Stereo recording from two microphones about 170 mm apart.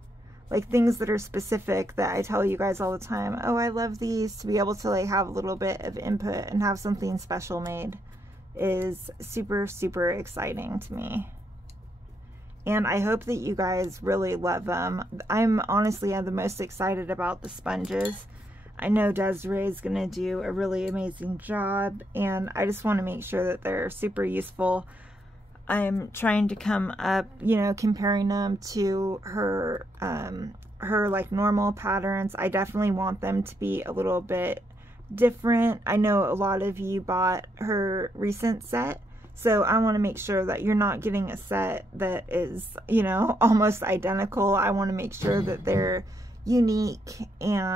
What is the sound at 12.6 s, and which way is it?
Speech, 15° right (ahead or behind).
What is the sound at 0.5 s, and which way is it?
Speech, 15° right (ahead or behind).